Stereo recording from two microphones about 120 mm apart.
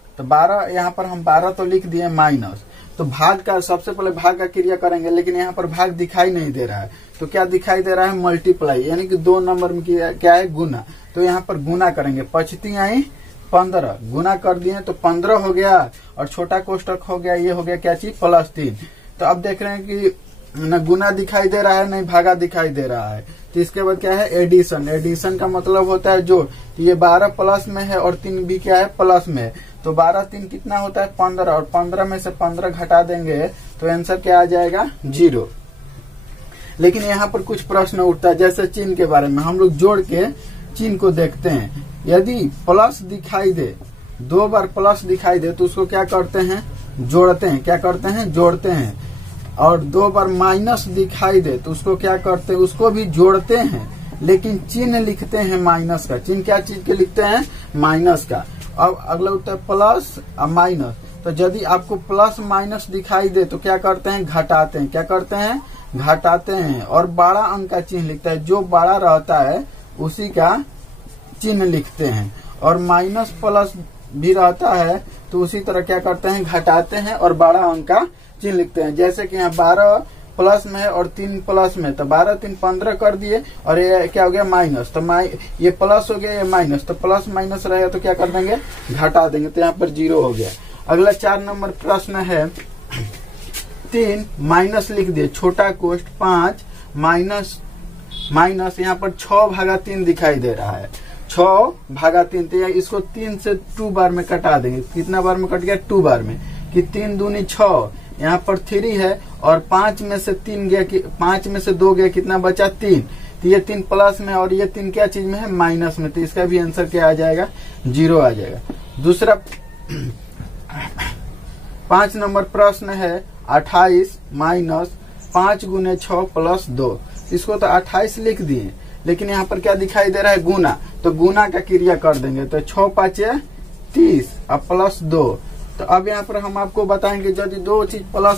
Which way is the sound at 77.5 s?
20° right (ahead or behind).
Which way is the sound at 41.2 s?
35° right (ahead or behind).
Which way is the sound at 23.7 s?
30° right (ahead or behind).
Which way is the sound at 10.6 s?
30° right (ahead or behind).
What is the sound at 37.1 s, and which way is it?
Speech, 25° right (ahead or behind).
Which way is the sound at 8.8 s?
40° right (ahead or behind).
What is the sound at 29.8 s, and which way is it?
Speech, 15° right (ahead or behind).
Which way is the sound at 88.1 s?
40° right (ahead or behind).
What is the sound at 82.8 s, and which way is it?
Speech, 20° right (ahead or behind).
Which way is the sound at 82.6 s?
35° right (ahead or behind).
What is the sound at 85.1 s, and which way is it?
Speech, 25° right (ahead or behind).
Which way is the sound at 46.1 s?
30° right (ahead or behind).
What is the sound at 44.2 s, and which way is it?
Speech, 40° right (ahead or behind).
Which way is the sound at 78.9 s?
40° right (ahead or behind).